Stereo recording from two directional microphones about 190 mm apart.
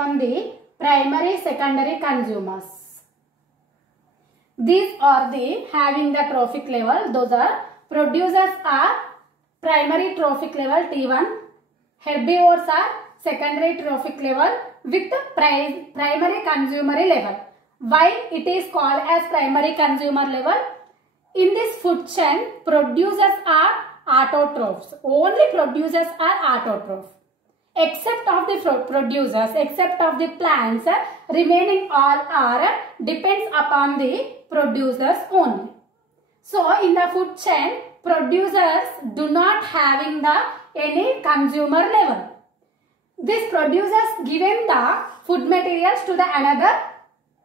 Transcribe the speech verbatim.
on the primary secondary consumers. These are the having the trophic level. Those are producers are primary trophic level T one. Herbivores are secondary trophic level with primary consumer level. Why it is called as primary consumer level? In this food chain, producers are autotrophs. Only producers are autotroph. Except of the producers, except of the plants, remaining all are depends upon the producers only. So in the food chain, producers do not having the any consumer level. These producers given the food materials to the another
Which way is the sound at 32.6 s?
20° right (ahead or behind).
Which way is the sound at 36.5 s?
20° right (ahead or behind).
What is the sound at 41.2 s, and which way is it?
A woman's voice, 10° right (ahead or behind).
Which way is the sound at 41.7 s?
30° right (ahead or behind).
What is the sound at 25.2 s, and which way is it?
A woman's voice, 25° right (ahead or behind).